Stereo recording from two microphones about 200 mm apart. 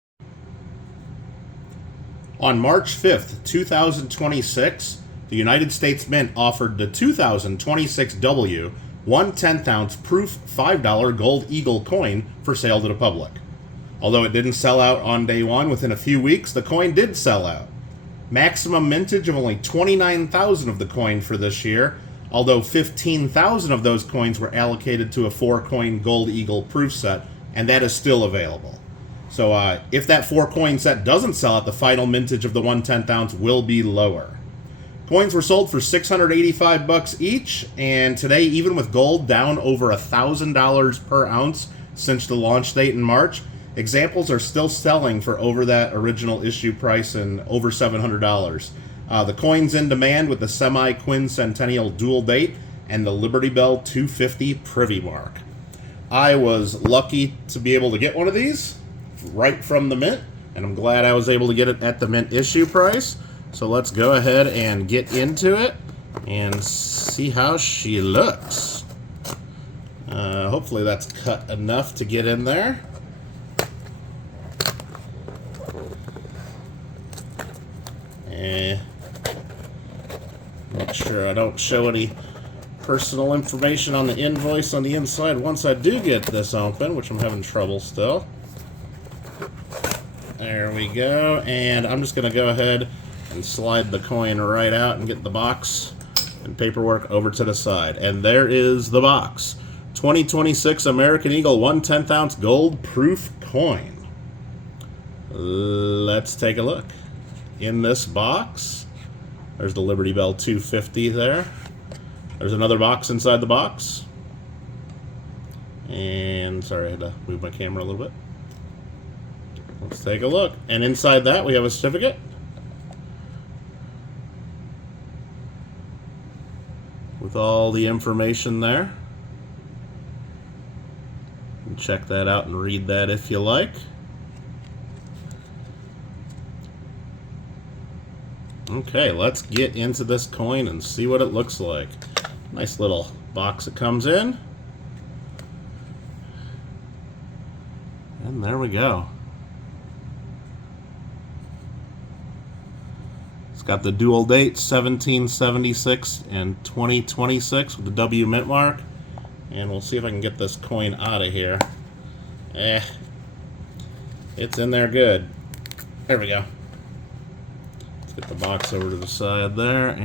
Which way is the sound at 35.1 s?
40° left (ahead or behind).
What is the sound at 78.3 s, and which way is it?
Speech, 35° left (ahead or behind).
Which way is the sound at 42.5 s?
40° left (ahead or behind).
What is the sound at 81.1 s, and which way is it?
Speech, 30° left (ahead or behind).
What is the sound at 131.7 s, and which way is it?
Speech, 25° left (ahead or behind).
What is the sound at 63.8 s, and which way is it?
Speech, 25° left (ahead or behind).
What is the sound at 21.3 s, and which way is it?
Speech, 40° left (ahead or behind).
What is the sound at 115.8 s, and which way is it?
Speech, 30° left (ahead or behind).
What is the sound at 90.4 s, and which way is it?
Speech, 40° left (ahead or behind).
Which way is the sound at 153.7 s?
25° left (ahead or behind).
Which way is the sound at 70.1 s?
35° left (ahead or behind).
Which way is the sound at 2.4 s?
35° left (ahead or behind).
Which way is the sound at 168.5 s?
30° left (ahead or behind).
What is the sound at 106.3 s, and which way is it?
Speech, 30° left (ahead or behind).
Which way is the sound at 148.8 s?
25° left (ahead or behind).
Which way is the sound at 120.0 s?
30° left (ahead or behind).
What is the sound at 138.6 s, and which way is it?
Speech, 25° left (ahead or behind).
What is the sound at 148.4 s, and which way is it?
Speech, 25° left (ahead or behind).